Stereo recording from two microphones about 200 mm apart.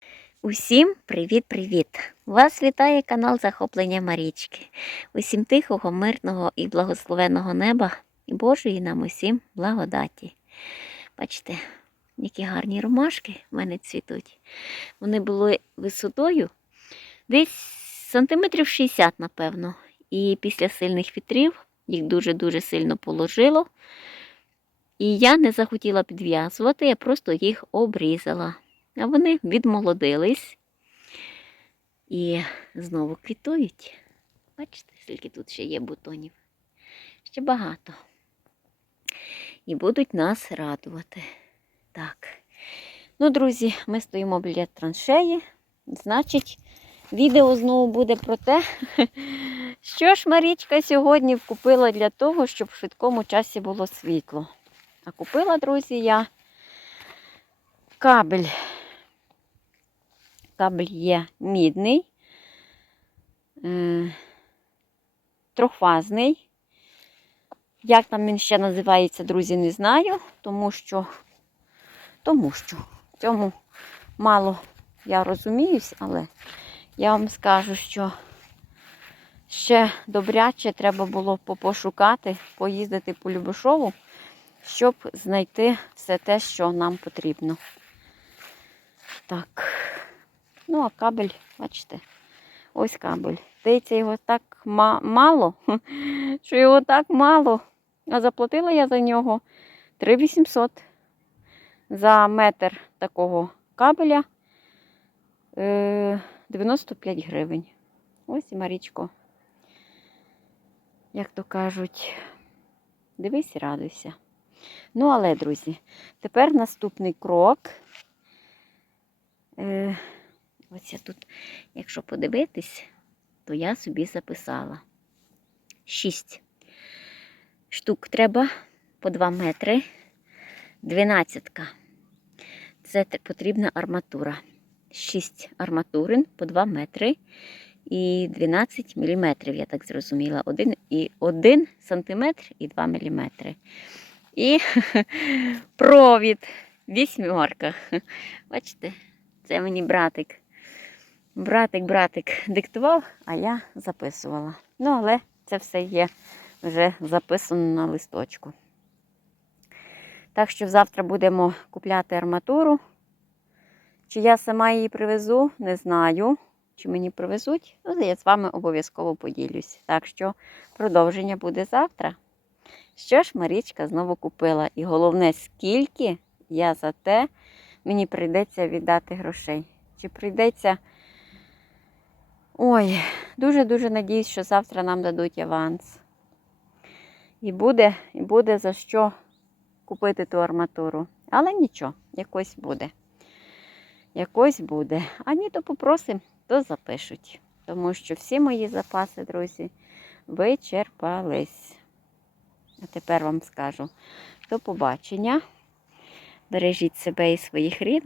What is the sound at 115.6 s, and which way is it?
A woman's voice, 5° right (ahead or behind).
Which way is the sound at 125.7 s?
Centre (ahead or behind).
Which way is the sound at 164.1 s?
10° right (ahead or behind).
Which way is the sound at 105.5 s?
5° right (ahead or behind).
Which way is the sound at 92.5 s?
10° right (ahead or behind).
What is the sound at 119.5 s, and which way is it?
A woman's voice, 15° right (ahead or behind).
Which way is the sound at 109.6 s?
5° right (ahead or behind).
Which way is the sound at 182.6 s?
Centre (ahead or behind).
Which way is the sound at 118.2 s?
15° right (ahead or behind).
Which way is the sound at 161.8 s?
10° right (ahead or behind).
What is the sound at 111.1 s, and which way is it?
Speech, 5° right (ahead or behind).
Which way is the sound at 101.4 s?
10° right (ahead or behind).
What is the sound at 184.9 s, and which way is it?
Speech, centre (ahead or behind).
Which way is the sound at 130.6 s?
Centre (ahead or behind).